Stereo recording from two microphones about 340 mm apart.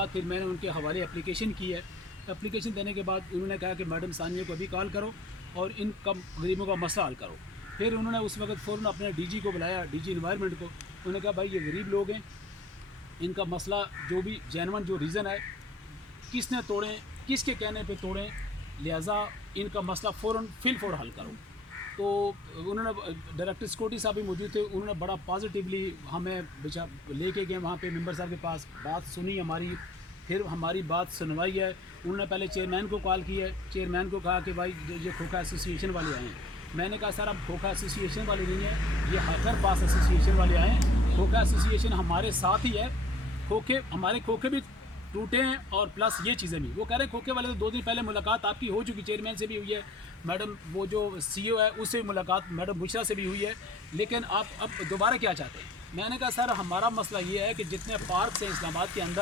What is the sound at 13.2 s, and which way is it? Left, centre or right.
Speech, centre.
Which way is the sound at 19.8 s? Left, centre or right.
Centre.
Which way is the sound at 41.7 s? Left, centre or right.
Centre.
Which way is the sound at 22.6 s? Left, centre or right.
Centre.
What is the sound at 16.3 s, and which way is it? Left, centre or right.
Speech, centre.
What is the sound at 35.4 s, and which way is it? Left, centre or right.
Speech, centre.